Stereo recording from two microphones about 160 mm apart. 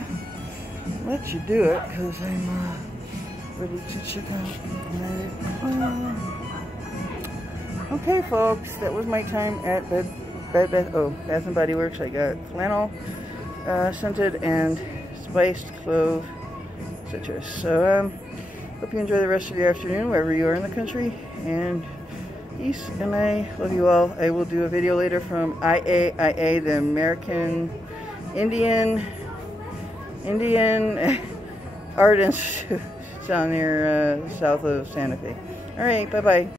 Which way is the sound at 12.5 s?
10° right (ahead or behind).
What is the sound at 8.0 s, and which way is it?
Speech, 15° right (ahead or behind).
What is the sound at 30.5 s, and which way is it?
Speech, 10° right (ahead or behind).